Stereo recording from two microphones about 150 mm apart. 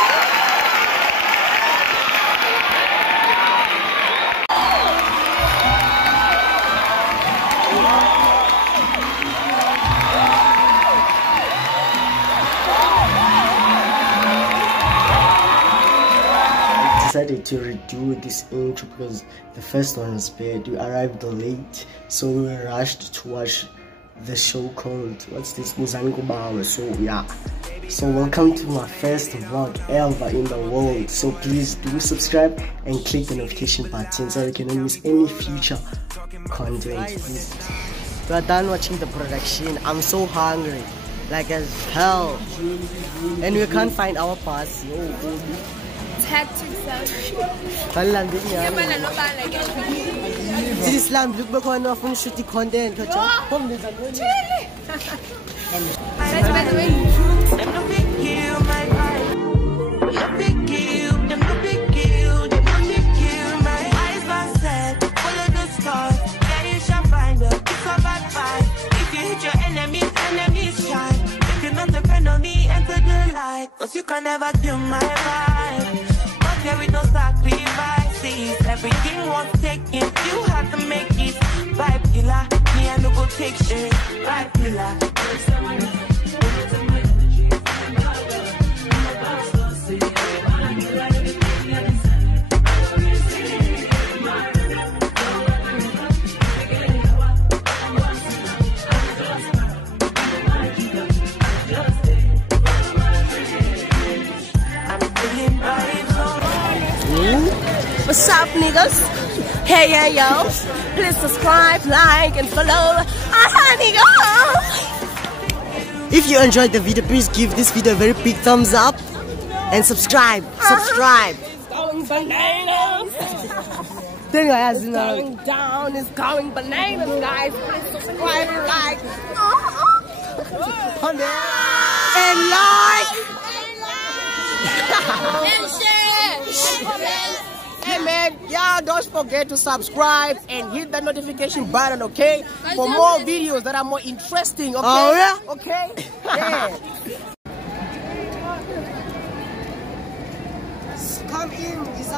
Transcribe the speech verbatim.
Decided to redo this intro because the first one was bad. We arrived late, so we were rushed to watch the show called what's this Uzani Kubawe. So yeah, so welcome to my first vlog ever in the world. So please do subscribe and click the notification button so you cannot miss any future content. We are done watching the production. I'm so hungry, like as hell, and we can't find our bus. Islam look back on often shooting content. Cause you can never kill my vibe. But there is no sacrifices. Everything was taken, you had to make it. Vibe killer, me and no go take shit. Vibe killer. What's up, niggas? Hey, yeah, yo. Please subscribe, like, and follow. Ah, nigga. If you enjoyed the video, please give this video a very big thumbs up and subscribe. Subscribe. It's going bananas. It's going down. It's going bananas, guys. Please subscribe and like. And like. And share. Hey man, yeah, don't forget to subscribe and hit the notification button, okay? For more videos that are more interesting, okay? Oh yeah? Okay? Yeah. Come in.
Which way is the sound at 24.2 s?
20° right (ahead or behind).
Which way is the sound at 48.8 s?
25° left (ahead or behind).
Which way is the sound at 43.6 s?
10° right (ahead or behind).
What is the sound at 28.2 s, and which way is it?
Speech, 20° right (ahead or behind).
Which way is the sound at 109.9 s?
25° right (ahead or behind).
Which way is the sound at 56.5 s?
Centre (ahead or behind).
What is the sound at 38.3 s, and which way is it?
Speech, centre (ahead or behind).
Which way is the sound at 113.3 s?
15° right (ahead or behind).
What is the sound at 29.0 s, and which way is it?
Speech, centre (ahead or behind).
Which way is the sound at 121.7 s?
40° right (ahead or behind).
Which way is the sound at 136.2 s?
Centre (ahead or behind).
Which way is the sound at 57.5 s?
Centre (ahead or behind).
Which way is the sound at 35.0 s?
20° right (ahead or behind).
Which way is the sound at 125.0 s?
40° right (ahead or behind).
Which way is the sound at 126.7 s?
Centre (ahead or behind).